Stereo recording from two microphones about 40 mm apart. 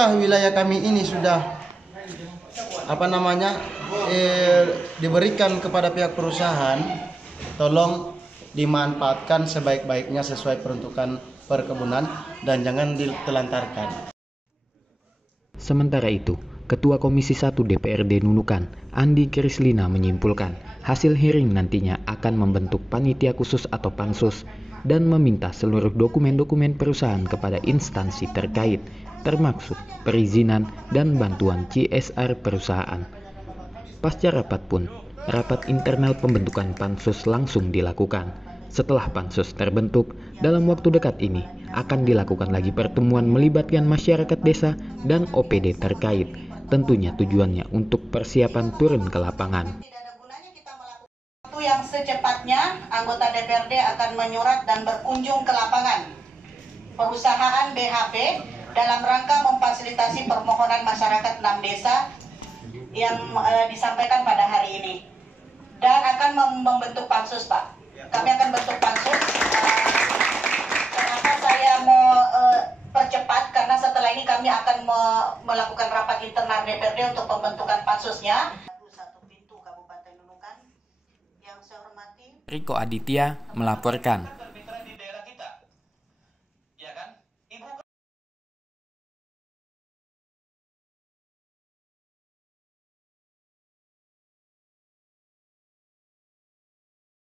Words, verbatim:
Wilayah kami ini sudah apa namanya eh, diberikan kepada pihak perusahaan, tolong dimanfaatkan sebaik-baiknya sesuai peruntukan perkebunan dan jangan ditelantarkan. Sementara itu, Ketua Komisi satu D P R D Nunukan, Andi Krislina menyimpulkan, hasil hearing nantinya akan membentuk panitia khusus atau pansus dan meminta seluruh dokumen-dokumen perusahaan kepada instansi terkait, termasuk perizinan dan bantuan C S R perusahaan. Pasca rapat pun, rapat internal pembentukan pansus langsung dilakukan. Setelah pansus terbentuk, dalam waktu dekat ini akan dilakukan lagi pertemuan melibatkan masyarakat desa dan O P D terkait. Tentunya tujuannya untuk persiapan turun ke lapangan. Yang secepatnya anggota D P R D akan menyurat dan berkunjung ke lapangan perusahaan B H P dalam rangka memfasilitasi permohonan masyarakat enam desa yang e, disampaikan pada hari ini, dan akan membentuk pansus, Pak. Kami akan bentuk pansus. Kenapa saya mau e, percepat? Karena setelah ini kami akan me, melakukan rapat internal D P R D untuk pembentukan pansusnya. Riko Aditya melaporkan.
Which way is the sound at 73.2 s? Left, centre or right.
Centre.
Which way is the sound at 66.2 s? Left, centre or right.
Centre.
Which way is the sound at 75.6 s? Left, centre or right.
Centre.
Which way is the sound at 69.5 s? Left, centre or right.
Centre.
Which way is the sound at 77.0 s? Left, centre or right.
Centre.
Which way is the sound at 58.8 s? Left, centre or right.
Centre.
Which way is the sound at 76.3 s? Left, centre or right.
Centre.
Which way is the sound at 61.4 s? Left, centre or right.
Centre.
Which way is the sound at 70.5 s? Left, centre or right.
Centre.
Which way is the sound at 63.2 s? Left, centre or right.
Centre.